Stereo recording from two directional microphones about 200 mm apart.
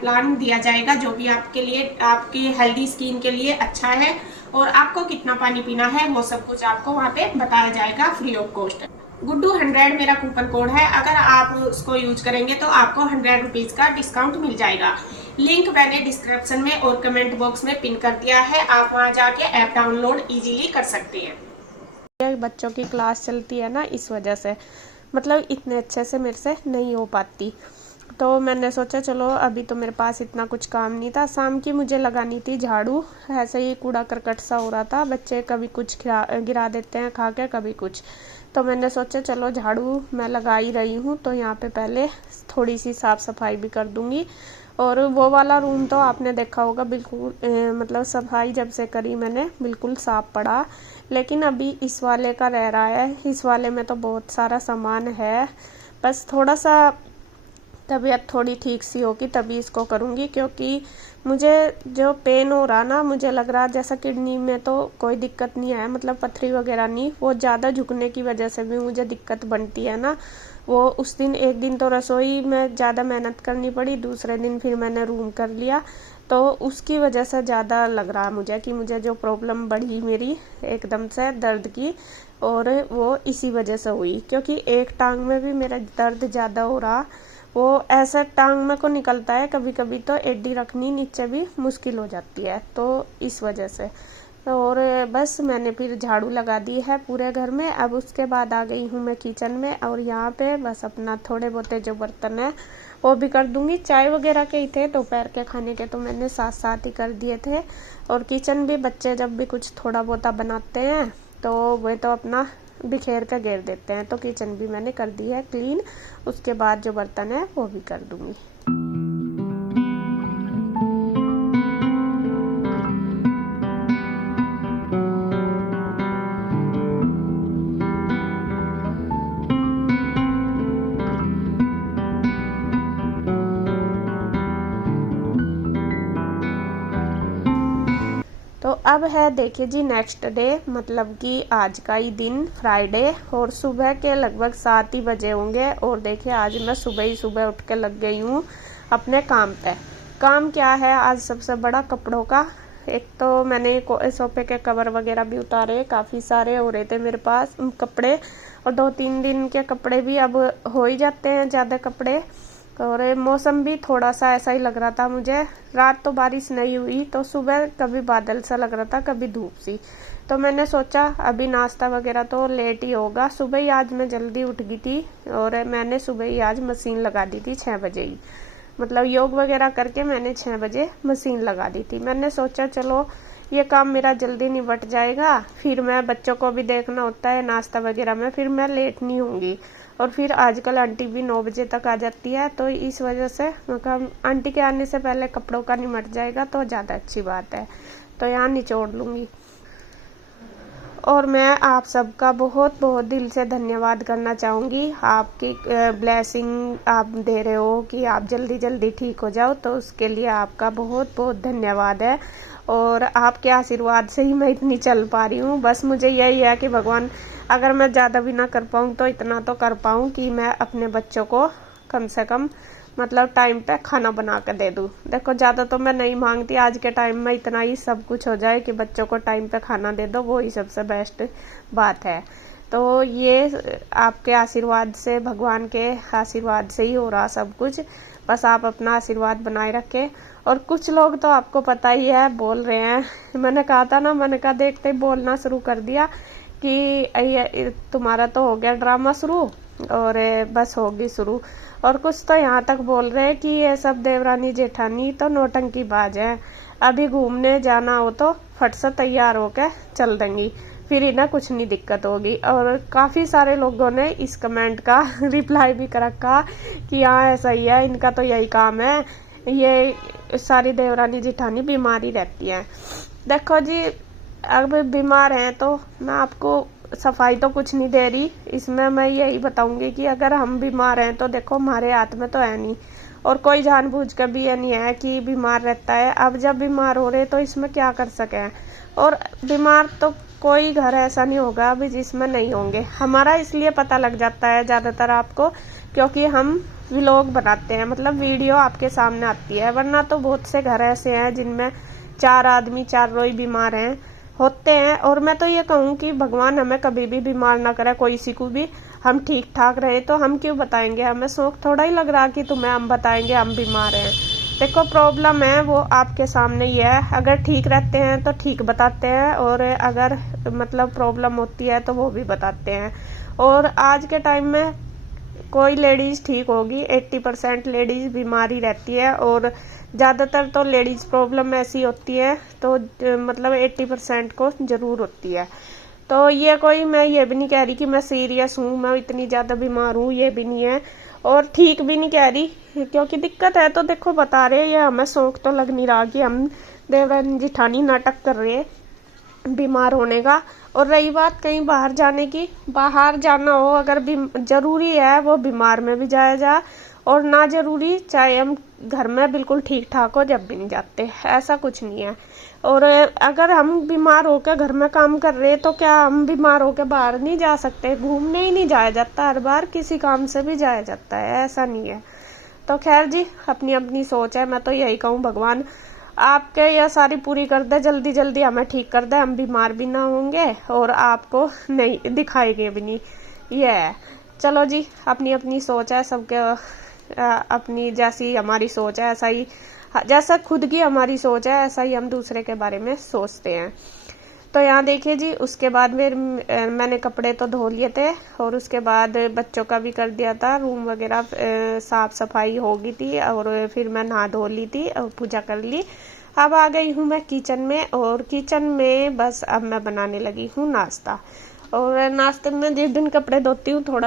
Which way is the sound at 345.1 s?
15° right (ahead or behind).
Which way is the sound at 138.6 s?
20° right (ahead or behind).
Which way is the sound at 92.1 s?
20° right (ahead or behind).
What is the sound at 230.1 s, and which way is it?
A woman's voice, 15° right (ahead or behind).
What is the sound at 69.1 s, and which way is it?
Speech, 25° right (ahead or behind).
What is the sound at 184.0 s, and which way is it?
A woman's voice, 15° right (ahead or behind).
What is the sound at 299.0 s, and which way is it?
A woman's voice, 15° right (ahead or behind).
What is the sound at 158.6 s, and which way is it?
Speech, 15° right (ahead or behind).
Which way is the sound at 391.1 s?
15° right (ahead or behind).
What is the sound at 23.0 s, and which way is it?
A woman's voice, 25° right (ahead or behind).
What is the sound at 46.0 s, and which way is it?
Speech, 20° right (ahead or behind).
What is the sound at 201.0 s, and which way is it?
A woman's voice, 15° right (ahead or behind).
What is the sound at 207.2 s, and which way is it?
A woman's voice, 15° right (ahead or behind).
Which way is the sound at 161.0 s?
15° right (ahead or behind).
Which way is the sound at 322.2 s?
15° right (ahead or behind).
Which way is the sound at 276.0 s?
15° right (ahead or behind).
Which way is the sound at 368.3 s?
10° right (ahead or behind).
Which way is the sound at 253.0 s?
15° right (ahead or behind).